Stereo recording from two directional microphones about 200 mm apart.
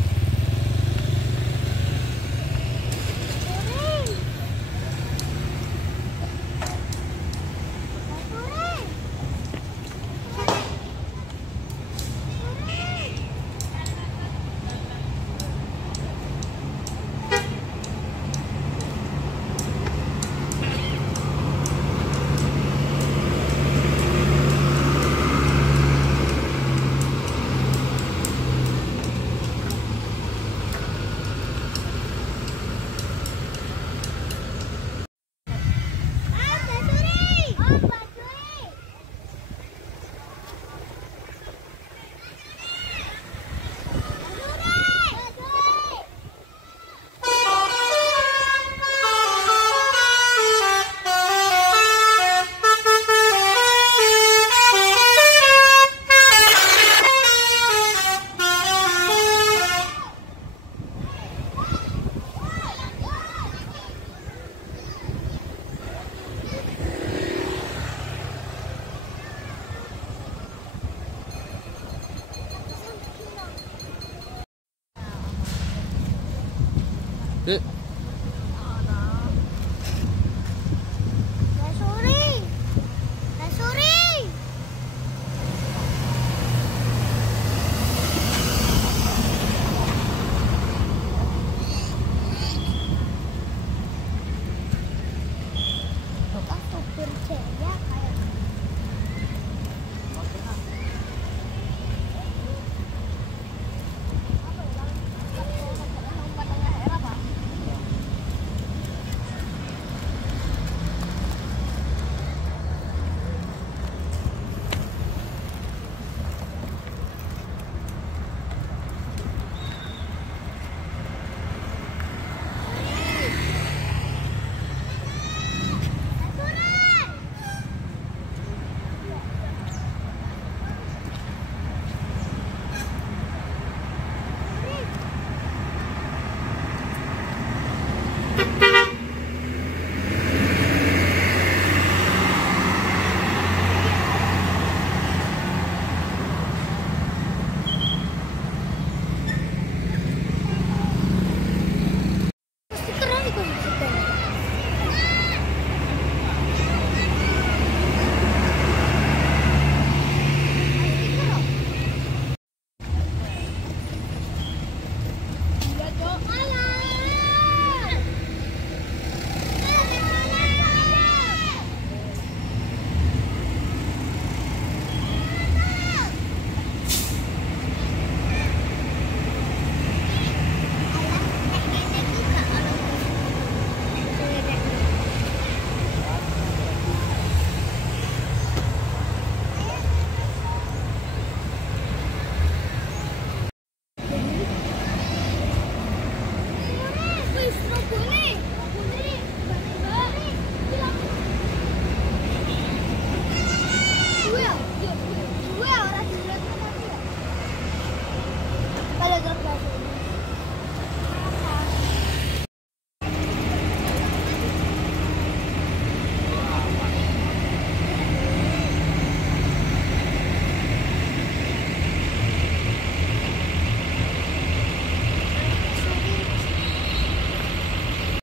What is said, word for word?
Yuk. Dasuri. Dasuri. Bapak supir ceria kayak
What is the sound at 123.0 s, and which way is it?
Music, 45° left (ahead or behind).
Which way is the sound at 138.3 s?
5° left (ahead or behind).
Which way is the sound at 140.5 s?
50° right (ahead or behind).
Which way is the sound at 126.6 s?
50° left (ahead or behind).